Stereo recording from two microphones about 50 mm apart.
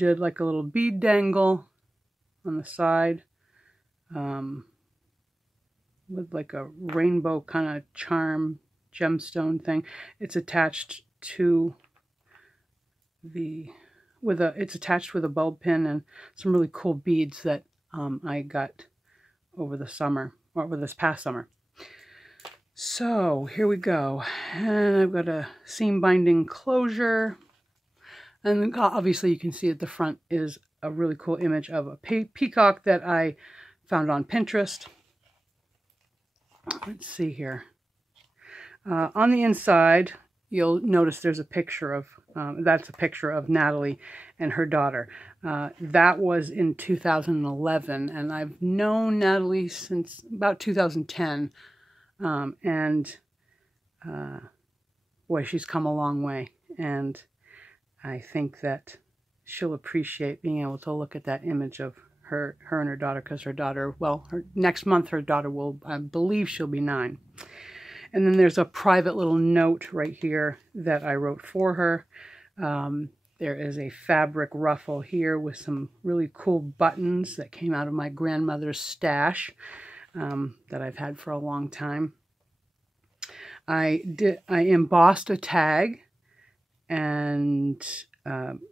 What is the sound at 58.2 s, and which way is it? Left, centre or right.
Speech, right.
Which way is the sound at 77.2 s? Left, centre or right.
Right.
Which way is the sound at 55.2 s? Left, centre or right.
Right.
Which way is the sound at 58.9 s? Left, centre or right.
Right.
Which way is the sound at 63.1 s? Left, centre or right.
Right.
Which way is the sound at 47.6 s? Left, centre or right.
Right.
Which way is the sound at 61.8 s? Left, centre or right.
Right.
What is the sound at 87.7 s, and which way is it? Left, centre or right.
Speech, right.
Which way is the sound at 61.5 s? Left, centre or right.
Right.